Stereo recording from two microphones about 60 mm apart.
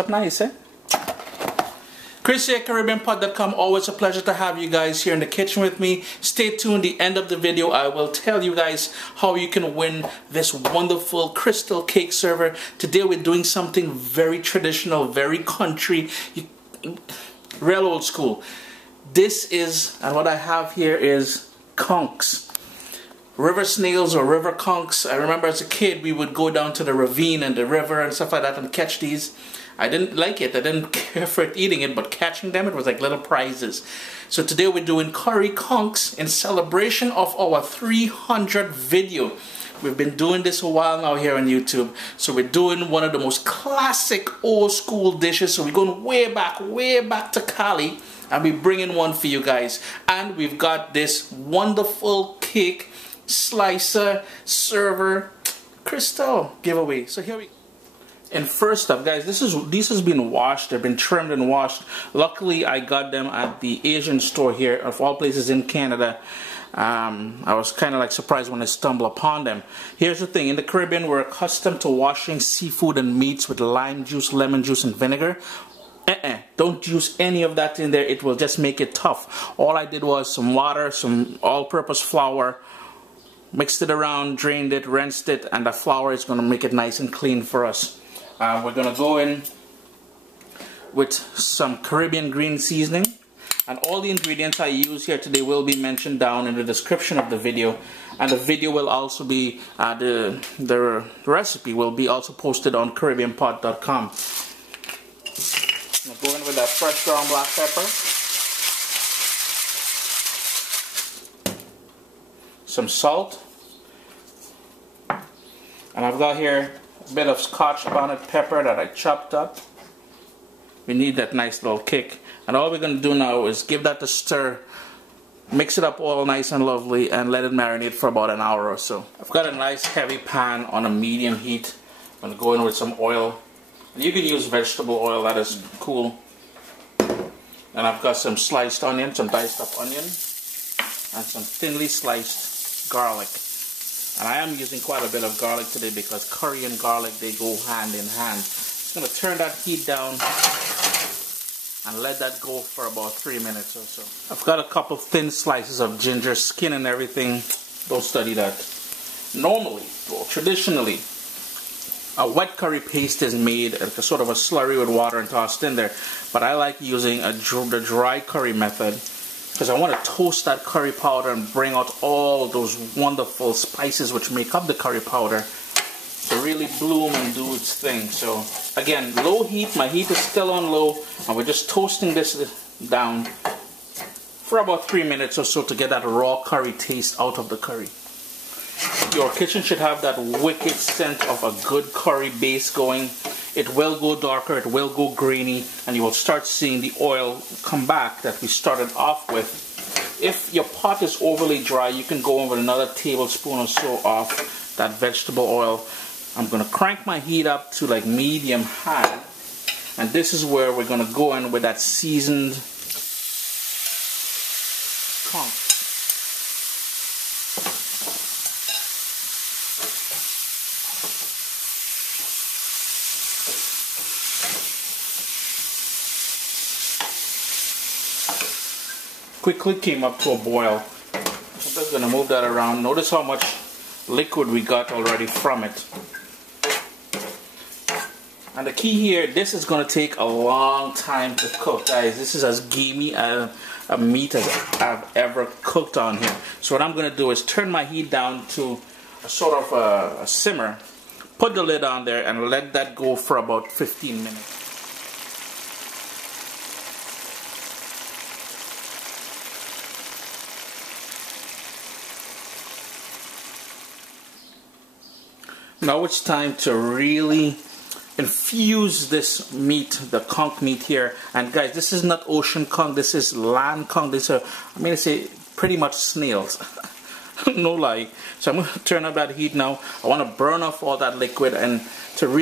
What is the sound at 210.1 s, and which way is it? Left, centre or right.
Speech, right.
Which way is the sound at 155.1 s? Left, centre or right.
Right.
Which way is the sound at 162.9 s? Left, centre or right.
Right.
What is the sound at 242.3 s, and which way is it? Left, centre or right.
A man's voice, right.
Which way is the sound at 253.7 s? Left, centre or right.
Right.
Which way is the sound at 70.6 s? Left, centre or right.
Right.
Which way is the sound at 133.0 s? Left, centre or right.
Right.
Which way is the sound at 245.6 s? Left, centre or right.
Right.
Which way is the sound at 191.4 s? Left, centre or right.
Right.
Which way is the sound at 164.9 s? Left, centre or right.
Right.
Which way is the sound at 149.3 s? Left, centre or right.
Right.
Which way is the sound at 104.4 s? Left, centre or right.
Right.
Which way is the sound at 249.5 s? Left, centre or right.
Right.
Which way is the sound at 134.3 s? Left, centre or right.
Right.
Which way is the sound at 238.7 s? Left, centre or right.
Right.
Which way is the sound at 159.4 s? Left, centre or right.
Right.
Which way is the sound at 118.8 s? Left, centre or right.
Right.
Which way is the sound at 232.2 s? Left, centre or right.
Right.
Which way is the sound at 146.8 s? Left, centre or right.
Right.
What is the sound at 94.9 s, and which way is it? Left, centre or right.
Speech, right.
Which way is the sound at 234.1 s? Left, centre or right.
Right.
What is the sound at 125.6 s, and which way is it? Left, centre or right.
Speech, right.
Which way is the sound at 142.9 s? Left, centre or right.
Right.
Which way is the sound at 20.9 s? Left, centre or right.
Right.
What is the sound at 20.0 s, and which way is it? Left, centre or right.
Speech, right.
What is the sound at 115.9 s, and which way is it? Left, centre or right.
Speech, right.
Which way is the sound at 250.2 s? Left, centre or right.
Right.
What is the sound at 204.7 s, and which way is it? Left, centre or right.
Speech, right.